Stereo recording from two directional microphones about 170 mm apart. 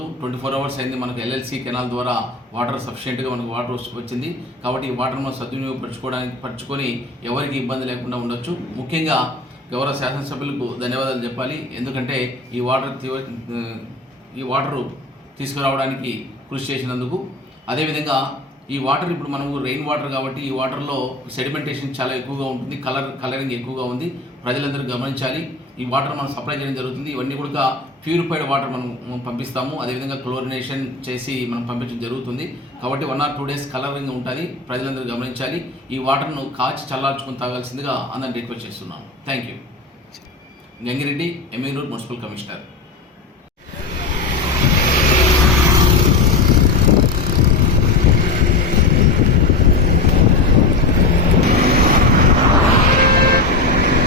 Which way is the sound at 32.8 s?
35° right (ahead or behind).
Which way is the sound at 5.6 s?
35° right (ahead or behind).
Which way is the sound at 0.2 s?
30° right (ahead or behind).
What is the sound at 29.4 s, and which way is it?
A man's voice, 35° right (ahead or behind).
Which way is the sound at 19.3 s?
35° right (ahead or behind).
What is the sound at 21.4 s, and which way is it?
A man's voice, 35° right (ahead or behind).